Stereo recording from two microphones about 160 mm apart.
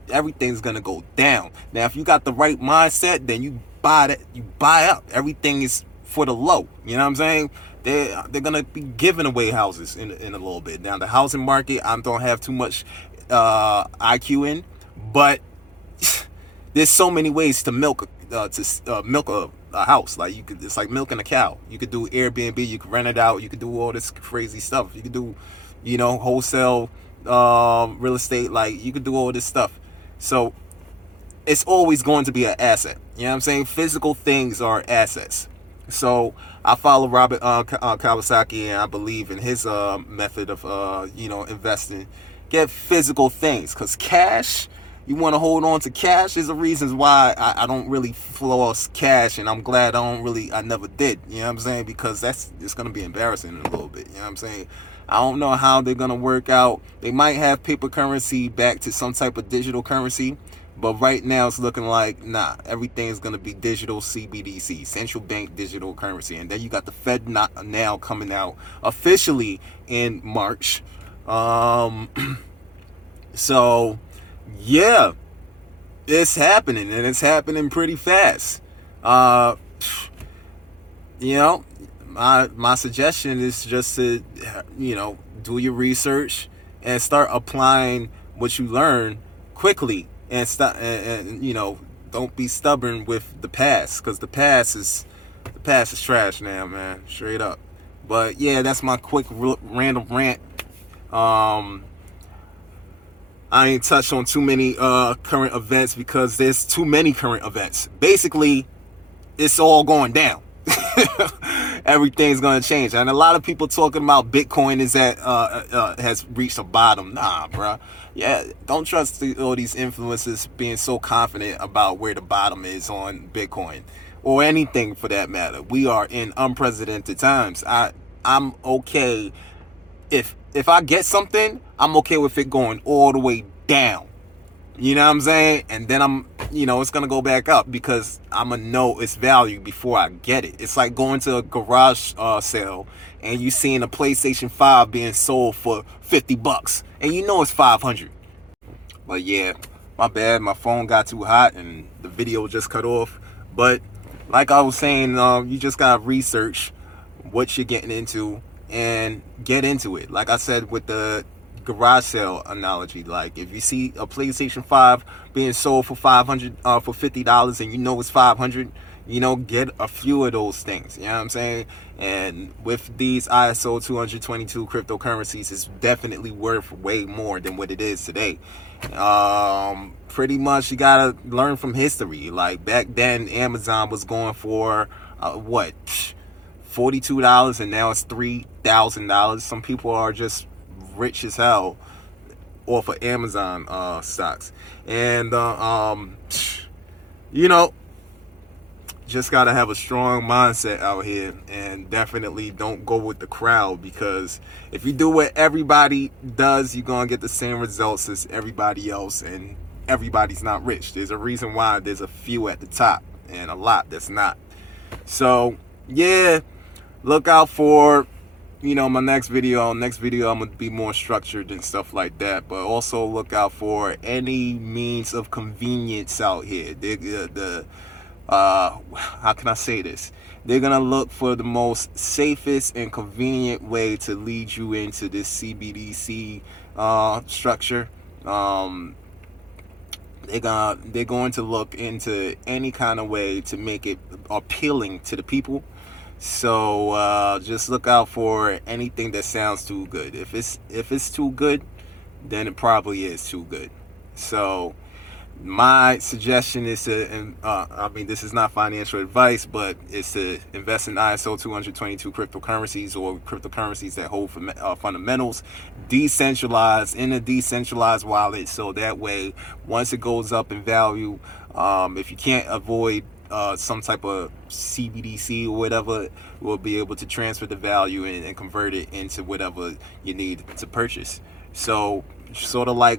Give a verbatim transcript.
everything's gonna go down. Now, if you got the right mindset, then you buy that, you buy up. Everything is for the low. You know what I'm saying? They they're gonna be giving away houses in in a little bit. Now, the housing market, I don't have too much uh, I Q in, but there's so many ways to milk uh, to uh, milk a, a house. Like you could, it's like milking a cow. You could do Airbnb, you could rent it out, you could do all this crazy stuff. You could do, you know, wholesale um, real estate. Like you could do all this stuff. So it's always going to be an asset. You know what I'm saying? Physical things are assets. So I follow Robert uh, Kiyosaki, and I believe in his uh, method of uh, you know investing. Get physical things, because cash, you want to hold on to cash. There's a reason why I, I don't really floss cash, and I'm glad I don't really, I never did. You know what I'm saying? Because that's, it's going to be embarrassing in a little bit. You know what I'm saying? I don't know how they're going to work out. They might have paper currency back to some type of digital currency, but right now it's looking like, nah, everything is going to be digital C B D C, central bank digital currency. And then you got the Fed not now coming out officially in March. Um, so yeah, it's happening, and it's happening pretty fast. Uh, you know, my, my suggestion is just to, you know, do your research and start applying what you learn quickly, and stop, and, and you know, don't be stubborn with the past, because the past is, the past is trash now, man, straight up. But yeah, that's my quick r- random rant. Um, I ain't touched on too many uh, current events because there's too many current events. Basically, it's all going down. Everything's going to change. And a lot of people talking about Bitcoin is at uh, uh, has reached a bottom. Nah, bro. Yeah, don't trust the, all these influencers being so confident about where the bottom is on Bitcoin or anything for that matter. We are in unprecedented times. I I'm okay if if I get something, I'm okay with it going all the way down. You know what I'm saying? And then I'm, you know, it's going to go back up because I'm going to know its value before I get it. It's like going to a garage uh, sale and you seeing a PlayStation five being sold for fifty bucks and you know it's five hundred. But yeah, my bad. My phone got too hot and the video just cut off. But like I was saying, uh, you just got to research what you're getting into and get into it. Like I said with the garage sale analogy, like if you see a PlayStation five being sold for five hundred uh for fifty dollars and you know it's five hundred, you know, get a few of those things. You know what I'm saying? And with these I S O two twenty-two cryptocurrencies, it's definitely worth way more than what it is today. Um pretty much you gotta learn from history. Like back then Amazon was going for uh, what forty-two dollars and now it's three thousand dollars. Some people are just rich as hell off of Amazon uh, stocks. And, uh, um, you know, just got to have a strong mindset out here and definitely don't go with the crowd, because if you do what everybody does, you're going to get the same results as everybody else, and everybody's not rich. There's a reason why there's a few at the top and a lot that's not. So, yeah, look out for, you know, my next video. Next video, I'm going to be more structured and stuff like that. But also look out for any means of convenience out here. They, uh, the, uh, how can I say this? They're going to look for the most safest and convenient way to lead you into this C B D C uh, structure. Um, they're gonna, they're going to look into any kind of way to make it appealing to the people. So uh, just look out for anything that sounds too good. If it's if it's too good, then it probably is too good. So my suggestion is to, and uh, I mean, this is not financial advice, but it's to invest in I S O two twenty-two cryptocurrencies or cryptocurrencies that hold uh, fundamentals, decentralized in a decentralized wallet. So that way, once it goes up in value, um, if you can't avoid Uh, some type of C B D C or whatever, will be able to transfer the value and, and convert it into whatever you need to purchase. So sort of like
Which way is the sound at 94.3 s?
25° right (ahead or behind).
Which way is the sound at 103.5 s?
20° right (ahead or behind).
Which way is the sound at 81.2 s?
25° right (ahead or behind).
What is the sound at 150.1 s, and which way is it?
Speech, 20° right (ahead or behind).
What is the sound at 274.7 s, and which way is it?
Speech, 50° right (ahead or behind).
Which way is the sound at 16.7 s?
20° right (ahead or behind).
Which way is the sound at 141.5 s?
20° right (ahead or behind).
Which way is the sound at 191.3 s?
25° right (ahead or behind).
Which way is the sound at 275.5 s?
20° right (ahead or behind).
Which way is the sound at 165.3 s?
25° right (ahead or behind).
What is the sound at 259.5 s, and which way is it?
Speech, 20° right (ahead or behind).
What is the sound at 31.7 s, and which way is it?
Speech, 25° right (ahead or behind).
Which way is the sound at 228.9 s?
20° right (ahead or behind).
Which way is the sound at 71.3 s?
20° right (ahead or behind).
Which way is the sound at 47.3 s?
25° right (ahead or behind).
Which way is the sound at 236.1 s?
20° right (ahead or behind).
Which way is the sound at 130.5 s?
20° right (ahead or behind).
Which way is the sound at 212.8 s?
20° right (ahead or behind).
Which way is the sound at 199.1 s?
20° right (ahead or behind).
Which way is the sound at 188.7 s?
20° right (ahead or behind).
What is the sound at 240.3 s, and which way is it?
Speech, 20° right (ahead or behind).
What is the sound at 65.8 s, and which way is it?
Speech, 25° right (ahead or behind).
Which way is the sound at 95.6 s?
25° right (ahead or behind).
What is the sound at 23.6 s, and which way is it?
Speech, 25° right (ahead or behind).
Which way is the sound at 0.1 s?
25° right (ahead or behind).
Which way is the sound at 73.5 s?
25° right (ahead or behind).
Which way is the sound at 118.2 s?
25° right (ahead or behind).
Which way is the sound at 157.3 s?
20° right (ahead or behind).